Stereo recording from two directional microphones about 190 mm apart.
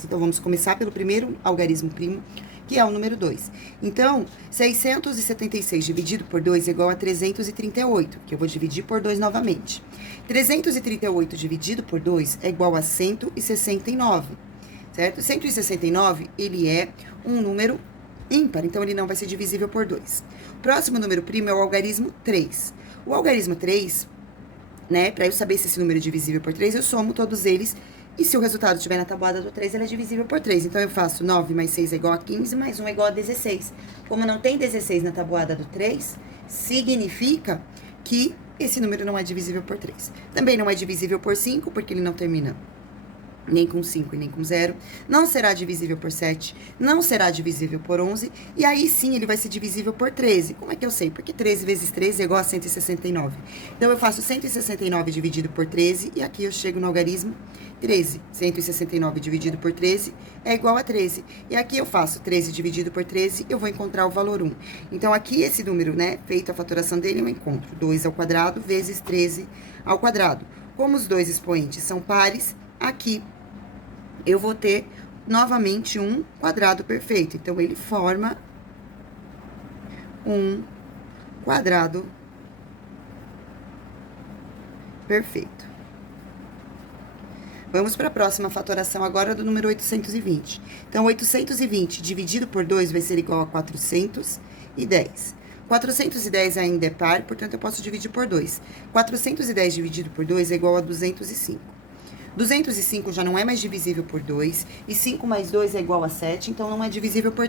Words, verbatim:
Então, vamos começar pelo primeiro algarismo primo, que é o número dois. Então, seiscentos e setenta e seis dividido por dois é igual a trezentos e trinta e oito, que eu vou dividir por dois novamente. trezentos e trinta e oito dividido por dois é igual a cento e sessenta e nove, certo? cento e sessenta e nove, ele é um número ímpar, então ele não vai ser divisível por dois. Próximo número primo é o algarismo três. O algarismo três, né, para eu saber se esse número é divisível por três, eu somo todos eles. E se o resultado estiver na tabuada do três, ele é divisível por três. Então, eu faço nove mais seis é igual a quinze, mais um é igual a dezesseis. Como não tem dezesseis na tabuada do três, significa que esse número não é divisível por três. Também não é divisível por cinco, porque ele não termina nem com cinco e nem com zero. Não será divisível por sete, não será divisível por onze. E aí, sim, ele vai ser divisível por treze. Como é que eu sei? Porque treze vezes treze é igual a cento e sessenta e nove. Então, eu faço cento e sessenta e nove dividido por treze, e aqui eu chego no algarismo treze. cento e sessenta e nove dividido por treze é igual a treze. E aqui eu faço treze dividido por treze, eu vou encontrar o valor um. Então, aqui esse número, né, feito a fatoração dele, eu encontro dois ao quadrado vezes treze ao quadrado. Como os dois expoentes são pares, aqui eu vou ter novamente um quadrado perfeito. Então, ele forma um quadrado perfeito. Vamos para a próxima fatoração agora do número oitocentos e vinte. Então, oitocentos e vinte dividido por dois vai ser igual a quatrocentos e dez. quatrocentos e dez ainda é par, portanto, eu posso dividir por dois. quatrocentos e dez dividido por dois é igual a duzentos e cinco. duzentos e cinco já não é mais divisível por dois, e cinco mais dois é igual a sete, então não é divisível por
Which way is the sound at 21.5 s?
50° right (ahead or behind).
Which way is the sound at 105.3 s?
35° right (ahead or behind).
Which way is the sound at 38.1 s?
50° right (ahead or behind).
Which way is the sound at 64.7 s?
50° right (ahead or behind).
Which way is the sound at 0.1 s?
40° right (ahead or behind).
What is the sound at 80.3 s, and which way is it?
Speech, 50° right (ahead or behind).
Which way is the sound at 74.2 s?
50° right (ahead or behind).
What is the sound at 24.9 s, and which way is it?
A woman's voice, 50° right (ahead or behind).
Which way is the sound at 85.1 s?
50° right (ahead or behind).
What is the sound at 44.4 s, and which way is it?
A woman's voice, 50° right (ahead or behind).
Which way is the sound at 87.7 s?
50° right (ahead or behind).